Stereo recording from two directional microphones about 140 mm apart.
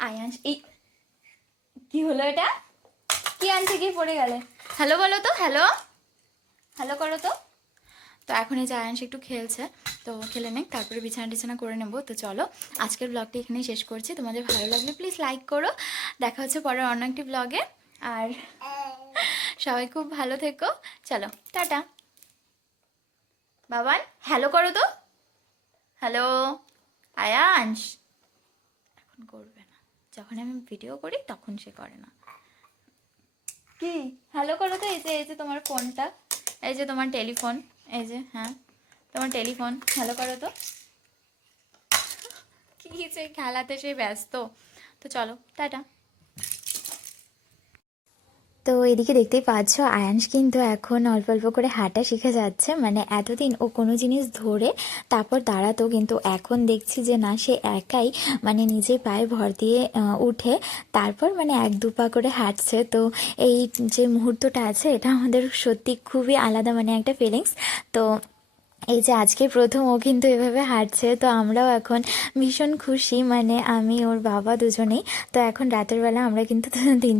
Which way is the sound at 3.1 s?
15° left (ahead or behind).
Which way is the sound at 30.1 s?
5° right (ahead or behind).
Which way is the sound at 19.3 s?
Centre (ahead or behind).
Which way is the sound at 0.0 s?
5° left (ahead or behind).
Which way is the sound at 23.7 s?
20° right (ahead or behind).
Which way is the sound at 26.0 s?
15° right (ahead or behind).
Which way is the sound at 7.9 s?
Centre (ahead or behind).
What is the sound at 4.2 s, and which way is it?
A woman's voice, centre (ahead or behind).